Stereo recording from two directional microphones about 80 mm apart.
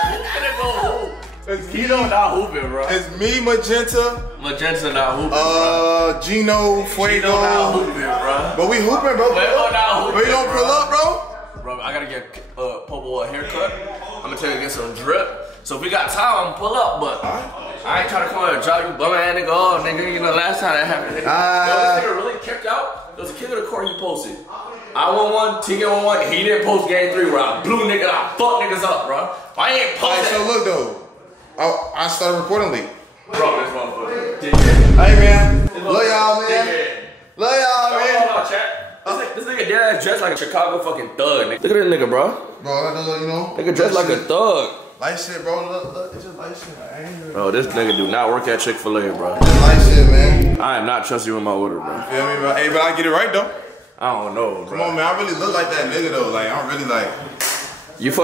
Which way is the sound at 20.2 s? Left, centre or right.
Centre.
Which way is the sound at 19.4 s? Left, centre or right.
Centre.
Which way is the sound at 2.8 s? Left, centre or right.
Centre.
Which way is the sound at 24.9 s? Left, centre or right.
Centre.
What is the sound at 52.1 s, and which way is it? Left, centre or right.
Speech, centre.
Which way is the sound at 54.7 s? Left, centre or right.
Centre.